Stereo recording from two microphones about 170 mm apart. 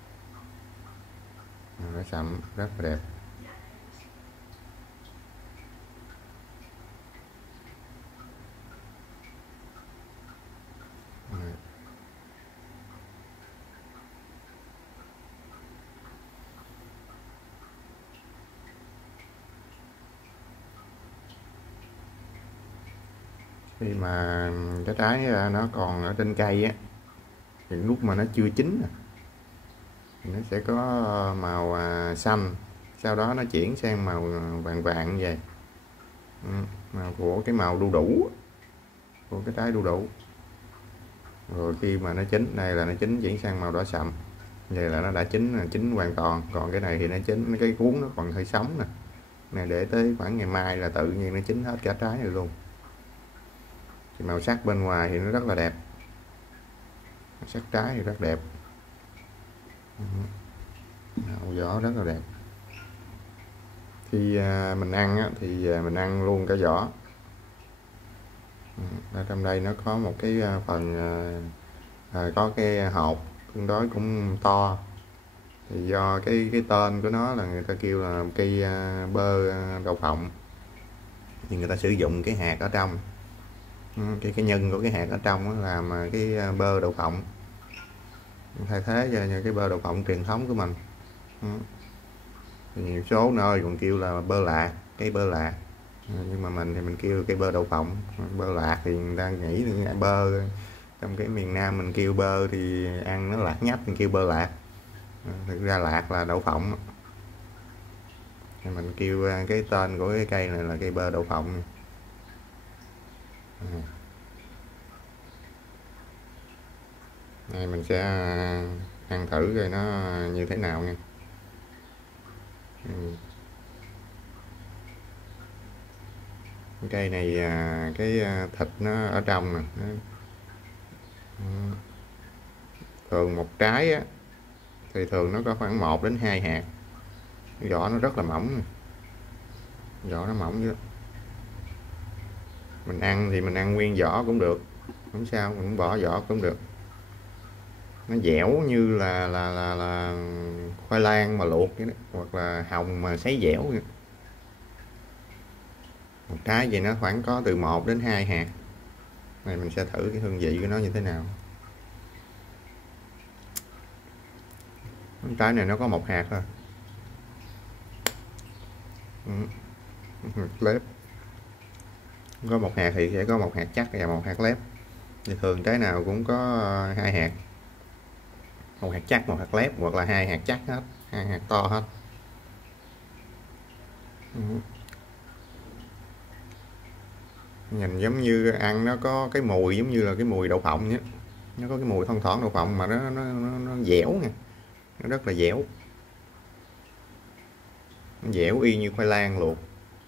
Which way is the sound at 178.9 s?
Centre (ahead or behind).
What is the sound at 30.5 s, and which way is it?
Speech, 15° left (ahead or behind).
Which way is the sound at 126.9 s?
5° left (ahead or behind).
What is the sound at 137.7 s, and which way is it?
Speech, 5° left (ahead or behind).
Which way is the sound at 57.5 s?
20° left (ahead or behind).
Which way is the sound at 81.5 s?
15° left (ahead or behind).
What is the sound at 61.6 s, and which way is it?
Speech, 30° left (ahead or behind).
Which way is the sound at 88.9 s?
15° left (ahead or behind).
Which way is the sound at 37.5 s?
15° left (ahead or behind).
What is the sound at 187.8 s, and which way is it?
Speech, centre (ahead or behind).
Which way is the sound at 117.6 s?
Centre (ahead or behind).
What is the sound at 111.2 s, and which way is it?
Speech, 15° left (ahead or behind).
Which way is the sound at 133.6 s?
5° left (ahead or behind).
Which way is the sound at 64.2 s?
15° left (ahead or behind).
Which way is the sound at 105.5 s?
15° left (ahead or behind).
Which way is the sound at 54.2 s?
15° left (ahead or behind).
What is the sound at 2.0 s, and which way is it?
Speech, 15° left (ahead or behind).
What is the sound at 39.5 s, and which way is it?
Speech, 15° left (ahead or behind).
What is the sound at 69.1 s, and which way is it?
Speech, 15° left (ahead or behind).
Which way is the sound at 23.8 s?
15° left (ahead or behind).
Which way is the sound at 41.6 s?
15° left (ahead or behind).